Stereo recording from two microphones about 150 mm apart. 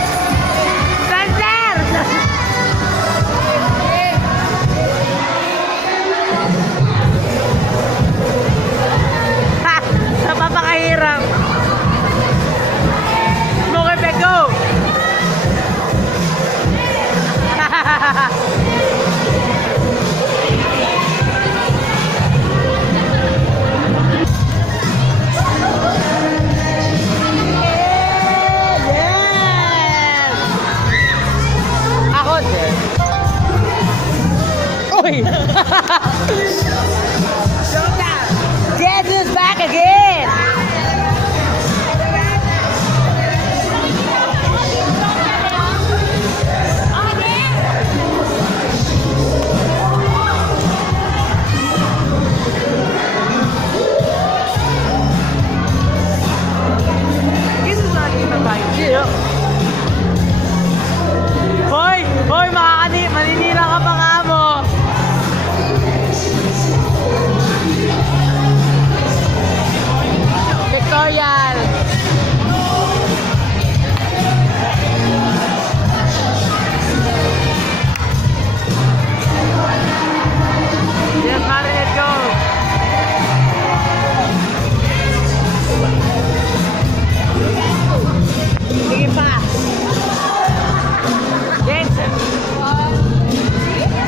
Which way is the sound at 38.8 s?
20° left (ahead or behind).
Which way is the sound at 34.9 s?
30° left (ahead or behind).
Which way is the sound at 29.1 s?
35° left (ahead or behind).